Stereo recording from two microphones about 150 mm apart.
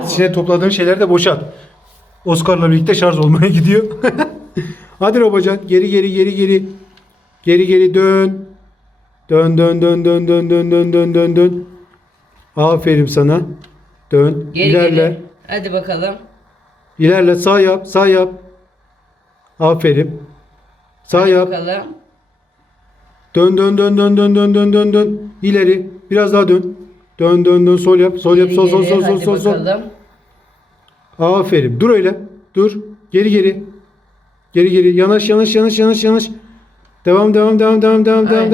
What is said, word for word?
İçine topladığın şeyleri de boşalt. Oscar'la birlikte şarj olmaya gidiyor. Hadi Robocan geri geri geri geri. Geri geri dön. Dön dön dön dön dön dön dön dön dön dön. Aferin sana. Dön. Geri İlerle. Geri. Hadi bakalım. İlerle. Sağ yap. Sağ yap. Aferin. Sağ Hadi yap. Bakalım. Dön dön dön dön dön dön dön dön dön. İleri. Biraz daha dön. Dön dön dön. Sol yap. Sol geri yap. Sol sol sol sol sol sol. Aferin. Dur öyle. Dur. Geri geri. Geri geri. Yanaş yanaş yanaş yanaş yanaş. Devam devam devam devam devam devam.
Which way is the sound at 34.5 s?
10° left (ahead or behind).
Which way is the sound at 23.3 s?
10° left (ahead or behind).